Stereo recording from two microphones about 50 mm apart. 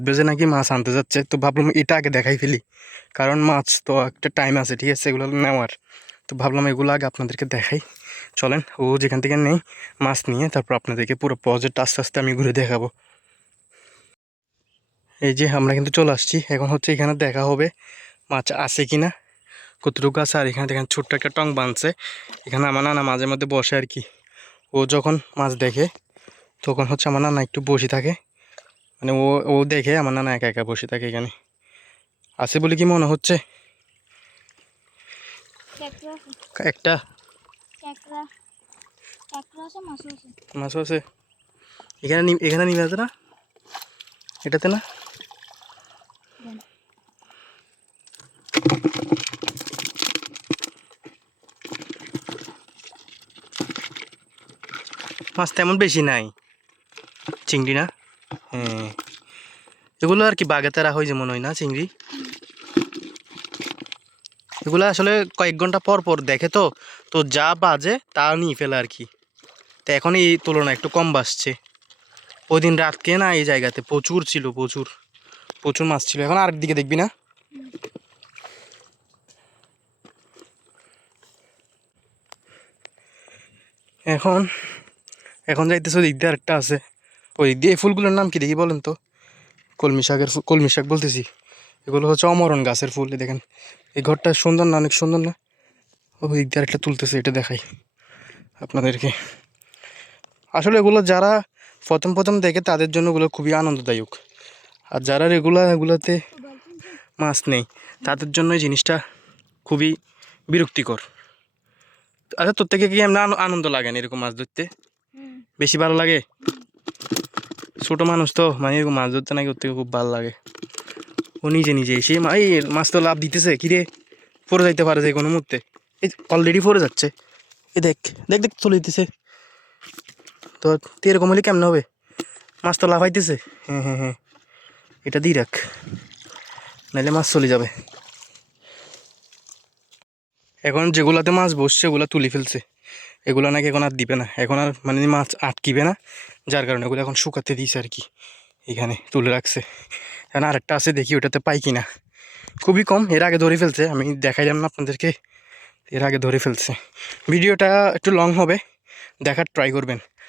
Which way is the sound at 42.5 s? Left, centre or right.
Left.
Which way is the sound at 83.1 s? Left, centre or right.
Left.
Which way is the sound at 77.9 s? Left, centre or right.
Left.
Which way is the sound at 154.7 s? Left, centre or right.
Centre.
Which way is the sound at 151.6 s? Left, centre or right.
Left.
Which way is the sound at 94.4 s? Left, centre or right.
Left.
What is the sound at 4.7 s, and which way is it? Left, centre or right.
Speech, left.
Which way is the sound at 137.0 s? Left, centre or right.
Left.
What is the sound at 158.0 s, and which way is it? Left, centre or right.
Speech, centre.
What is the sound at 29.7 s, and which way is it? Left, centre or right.
Speech, centre.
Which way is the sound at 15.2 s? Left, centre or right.
Left.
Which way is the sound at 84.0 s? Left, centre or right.
Left.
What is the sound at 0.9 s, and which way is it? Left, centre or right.
Speech, left.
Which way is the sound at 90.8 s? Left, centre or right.
Left.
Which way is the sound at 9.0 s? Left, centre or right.
Left.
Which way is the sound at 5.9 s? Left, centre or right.
Left.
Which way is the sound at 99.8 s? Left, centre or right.
Centre.